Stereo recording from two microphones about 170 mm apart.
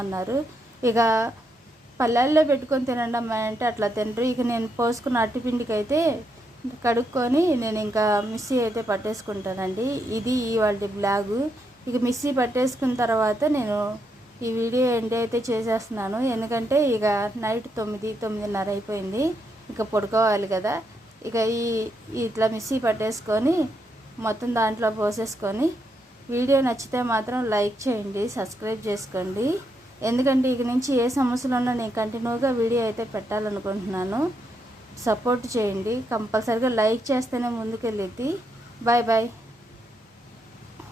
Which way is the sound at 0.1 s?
15° right (ahead or behind).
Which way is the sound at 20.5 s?
15° right (ahead or behind).